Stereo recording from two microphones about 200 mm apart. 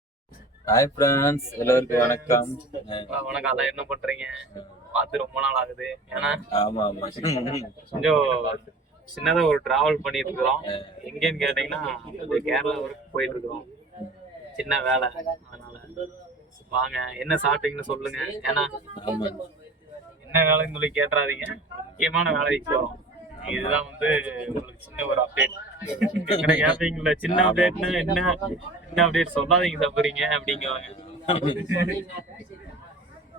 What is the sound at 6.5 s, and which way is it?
Speech, 20° left (ahead or behind).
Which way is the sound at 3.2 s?
5° right (ahead or behind).